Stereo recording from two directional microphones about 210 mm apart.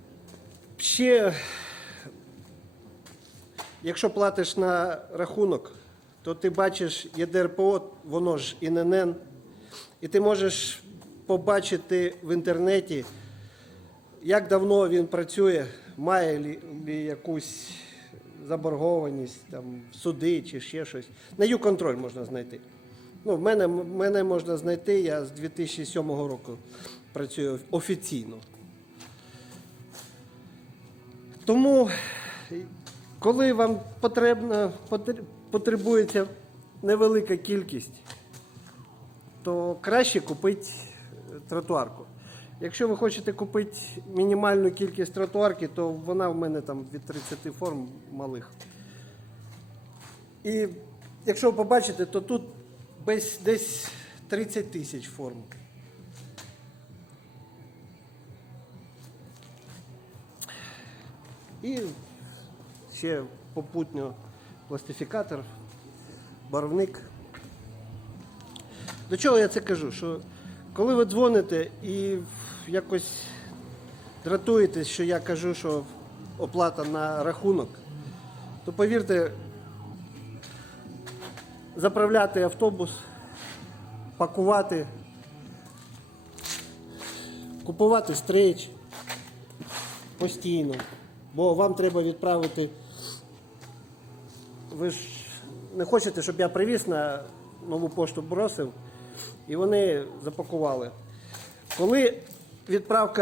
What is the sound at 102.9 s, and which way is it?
A man's voice, 15° right (ahead or behind).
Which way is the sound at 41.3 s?
10° left (ahead or behind).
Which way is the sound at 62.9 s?
15° left (ahead or behind).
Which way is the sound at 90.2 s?
30° left (ahead or behind).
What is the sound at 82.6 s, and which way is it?
Speech, 10° left (ahead or behind).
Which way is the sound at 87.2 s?
25° left (ahead or behind).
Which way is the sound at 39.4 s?
5° left (ahead or behind).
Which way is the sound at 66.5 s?
15° left (ahead or behind).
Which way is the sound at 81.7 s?
10° left (ahead or behind).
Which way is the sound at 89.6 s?
10° right (ahead or behind).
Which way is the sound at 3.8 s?
Centre (ahead or behind).